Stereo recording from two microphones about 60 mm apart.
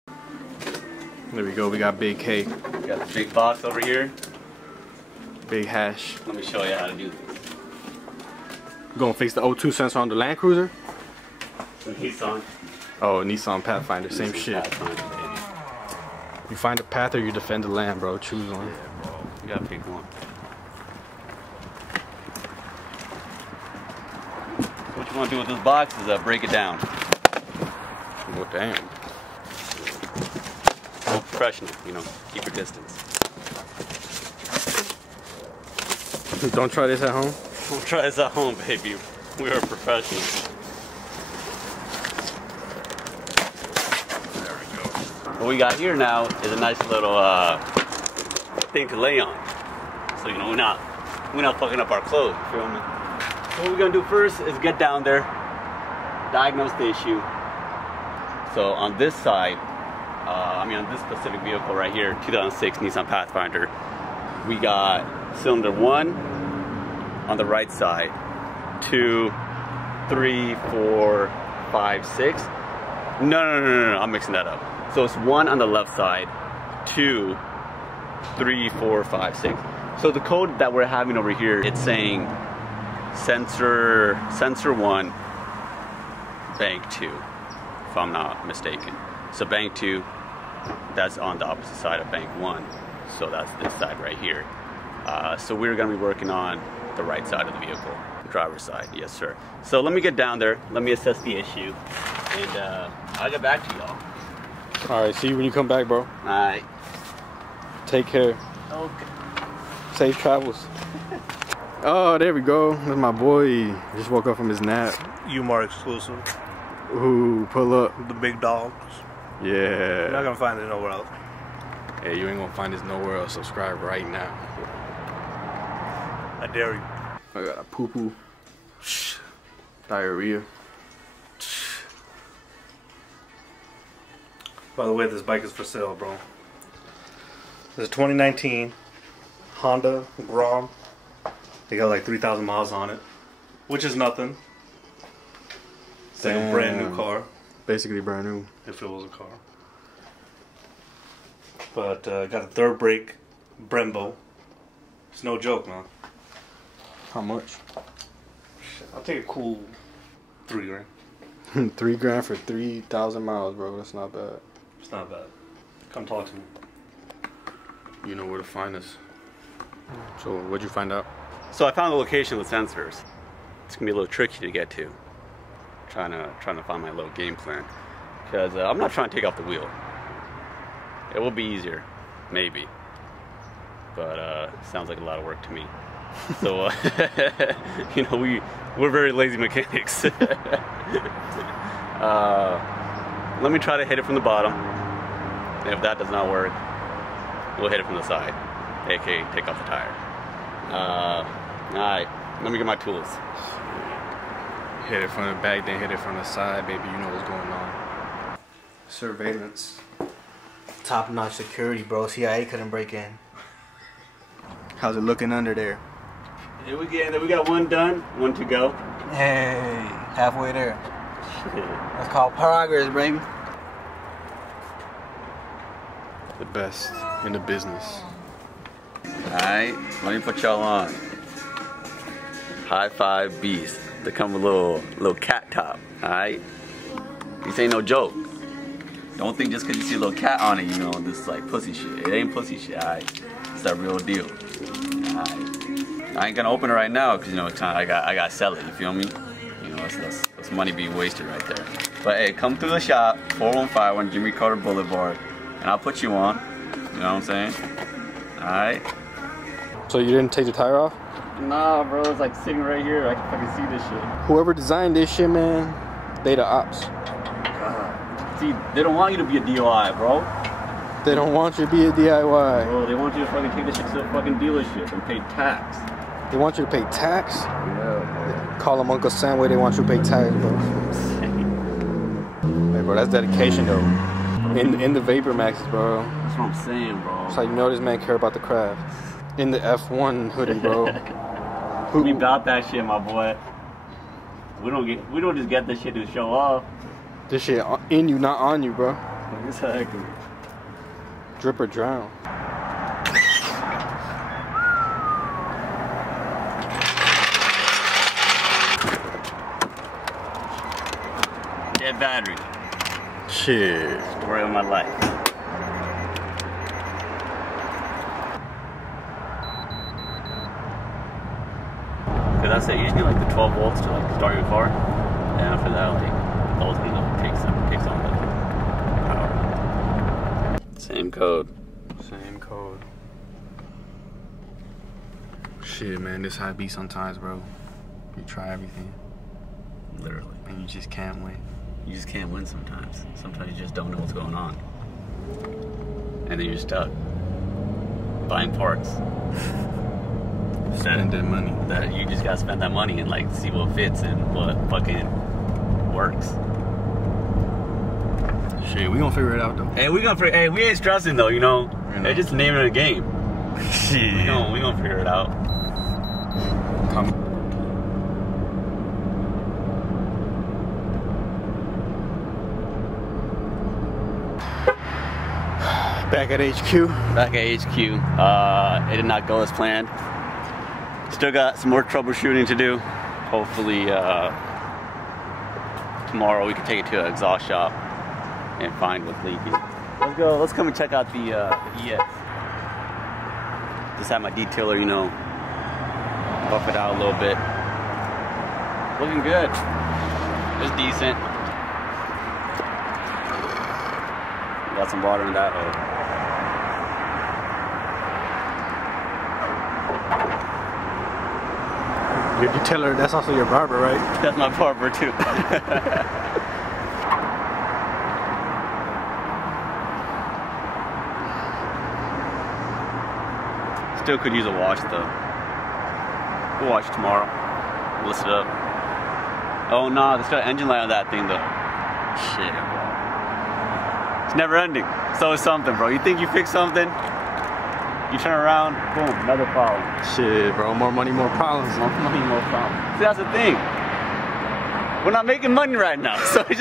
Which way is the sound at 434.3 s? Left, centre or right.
Centre.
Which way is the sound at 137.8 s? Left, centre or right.
Centre.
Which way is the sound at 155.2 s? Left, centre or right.
Centre.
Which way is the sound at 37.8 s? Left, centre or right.
Centre.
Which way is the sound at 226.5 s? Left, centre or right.
Centre.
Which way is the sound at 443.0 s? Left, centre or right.
Centre.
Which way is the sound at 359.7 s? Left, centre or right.
Left.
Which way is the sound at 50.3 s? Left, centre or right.
Centre.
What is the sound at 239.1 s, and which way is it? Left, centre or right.
Speech, centre.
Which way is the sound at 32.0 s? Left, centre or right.
Centre.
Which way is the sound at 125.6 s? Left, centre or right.
Right.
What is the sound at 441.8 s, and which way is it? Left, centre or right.
Speech, right.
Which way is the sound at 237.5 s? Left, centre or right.
Centre.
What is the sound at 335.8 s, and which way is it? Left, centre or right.
Speech, centre.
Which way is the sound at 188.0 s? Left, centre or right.
Centre.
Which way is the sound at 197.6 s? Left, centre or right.
Centre.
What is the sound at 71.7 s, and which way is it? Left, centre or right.
Speech, centre.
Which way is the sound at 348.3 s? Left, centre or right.
Centre.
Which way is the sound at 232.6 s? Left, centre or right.
Centre.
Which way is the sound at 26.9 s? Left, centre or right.
Centre.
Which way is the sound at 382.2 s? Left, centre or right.
Centre.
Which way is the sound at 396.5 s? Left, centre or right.
Right.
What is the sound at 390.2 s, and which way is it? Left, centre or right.
Speech, left.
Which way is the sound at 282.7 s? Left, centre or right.
Centre.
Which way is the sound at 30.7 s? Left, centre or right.
Centre.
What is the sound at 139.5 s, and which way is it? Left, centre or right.
Speech, right.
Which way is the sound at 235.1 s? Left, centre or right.
Left.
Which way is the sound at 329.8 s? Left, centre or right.
Centre.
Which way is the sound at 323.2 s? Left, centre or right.
Right.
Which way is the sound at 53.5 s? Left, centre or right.
Centre.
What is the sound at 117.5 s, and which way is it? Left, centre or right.
Speech, centre.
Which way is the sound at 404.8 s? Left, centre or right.
Right.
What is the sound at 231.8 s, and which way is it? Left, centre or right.
Music, left.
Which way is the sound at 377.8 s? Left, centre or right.
Centre.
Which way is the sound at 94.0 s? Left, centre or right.
Left.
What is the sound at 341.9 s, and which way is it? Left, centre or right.
Speech, left.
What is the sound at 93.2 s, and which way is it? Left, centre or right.
Speech, left.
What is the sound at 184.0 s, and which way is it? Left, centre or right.
Speech, centre.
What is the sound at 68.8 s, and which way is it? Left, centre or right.
Speech, left.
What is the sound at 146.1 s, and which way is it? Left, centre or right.
Speech, right.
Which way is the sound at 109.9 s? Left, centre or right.
Centre.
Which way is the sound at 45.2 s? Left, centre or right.
Centre.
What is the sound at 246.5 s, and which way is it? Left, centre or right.
Speech, centre.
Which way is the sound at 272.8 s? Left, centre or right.
Centre.